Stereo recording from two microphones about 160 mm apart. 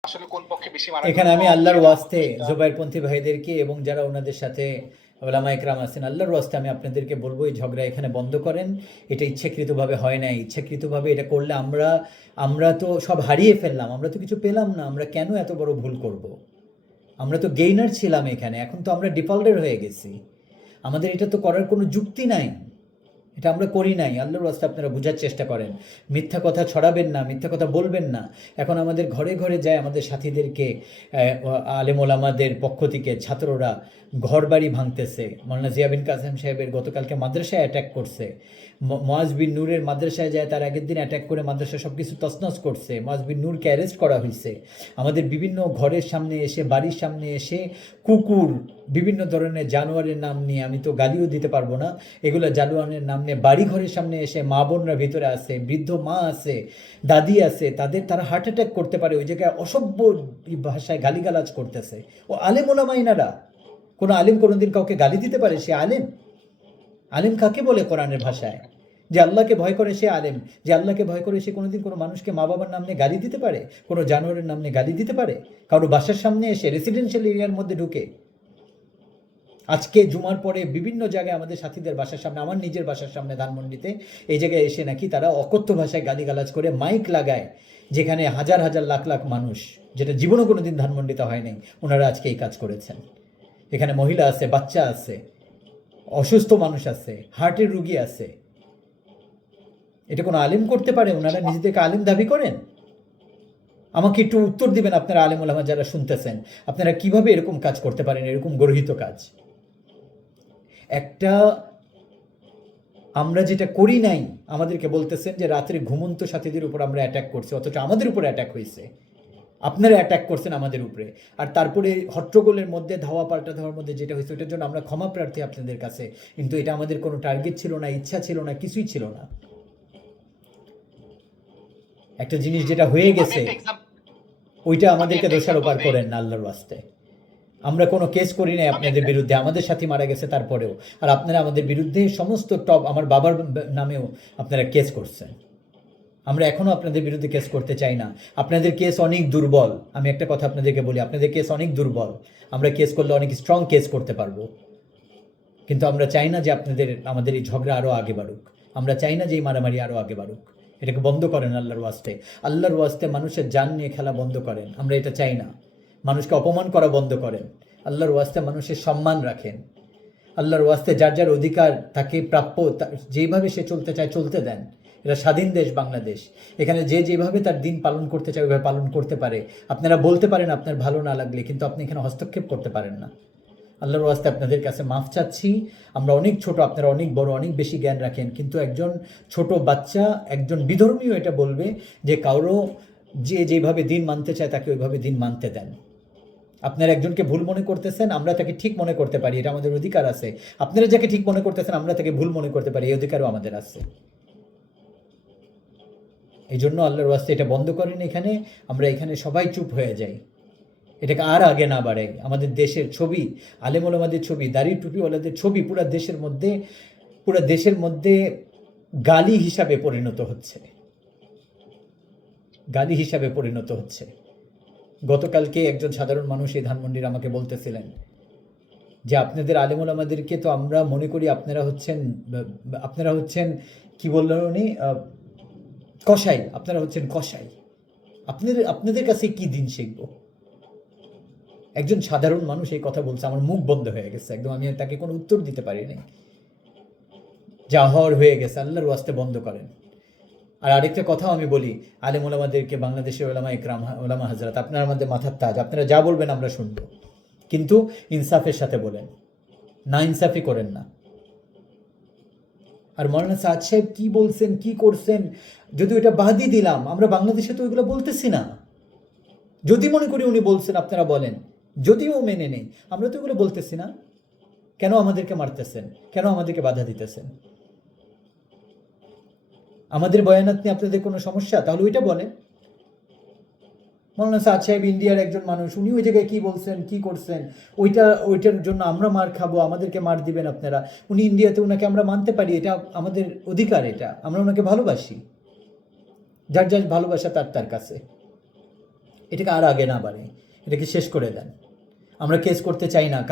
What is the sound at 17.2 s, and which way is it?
Speech, 25° right (ahead or behind).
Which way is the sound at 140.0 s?
25° right (ahead or behind).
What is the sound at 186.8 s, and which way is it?
Speech, 30° right (ahead or behind).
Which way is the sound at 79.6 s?
25° right (ahead or behind).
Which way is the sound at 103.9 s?
25° right (ahead or behind).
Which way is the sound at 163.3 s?
30° right (ahead or behind).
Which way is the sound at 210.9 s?
25° right (ahead or behind).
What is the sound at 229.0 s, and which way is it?
A man's voice, 25° right (ahead or behind).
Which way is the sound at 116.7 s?
25° right (ahead or behind).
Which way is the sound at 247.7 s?
25° right (ahead or behind).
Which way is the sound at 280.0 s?
25° right (ahead or behind).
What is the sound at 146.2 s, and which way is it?
Speech, 25° right (ahead or behind).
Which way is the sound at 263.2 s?
25° right (ahead or behind).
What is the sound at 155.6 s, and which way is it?
Speech, 25° right (ahead or behind).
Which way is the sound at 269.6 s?
25° right (ahead or behind).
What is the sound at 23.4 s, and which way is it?
Speech, 25° right (ahead or behind).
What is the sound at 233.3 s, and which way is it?
A man's voice, 25° right (ahead or behind).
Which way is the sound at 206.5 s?
30° right (ahead or behind).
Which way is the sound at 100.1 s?
25° right (ahead or behind).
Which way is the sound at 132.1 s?
25° right (ahead or behind).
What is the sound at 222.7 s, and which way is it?
A man's voice, 25° right (ahead or behind).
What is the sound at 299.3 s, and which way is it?
Speech, 25° right (ahead or behind).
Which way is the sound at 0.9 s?
30° right (ahead or behind).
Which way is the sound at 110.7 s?
25° right (ahead or behind).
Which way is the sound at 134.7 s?
25° right (ahead or behind).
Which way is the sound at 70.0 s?
25° right (ahead or behind).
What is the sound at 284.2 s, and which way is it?
Speech, 30° right (ahead or behind).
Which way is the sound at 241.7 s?
25° right (ahead or behind).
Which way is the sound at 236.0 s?
25° right (ahead or behind).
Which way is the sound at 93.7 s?
25° right (ahead or behind).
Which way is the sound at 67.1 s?
25° right (ahead or behind).